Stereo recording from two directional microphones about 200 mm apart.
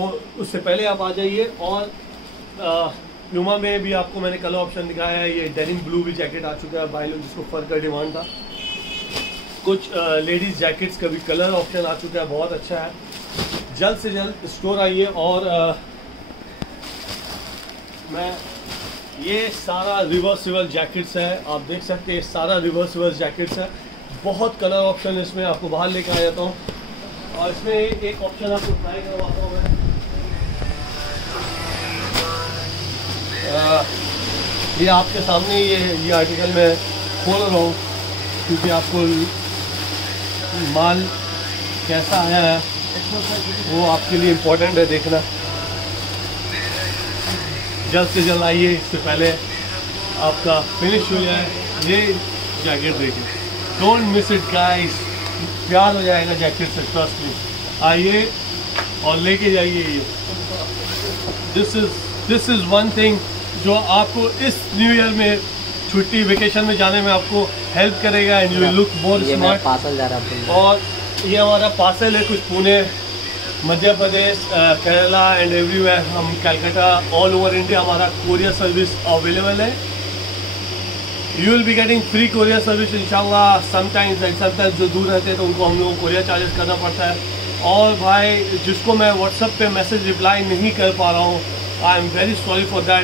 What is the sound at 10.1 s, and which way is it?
Speech, 10° left (ahead or behind).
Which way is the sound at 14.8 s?
25° left (ahead or behind).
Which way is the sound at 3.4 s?
10° left (ahead or behind).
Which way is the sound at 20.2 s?
30° left (ahead or behind).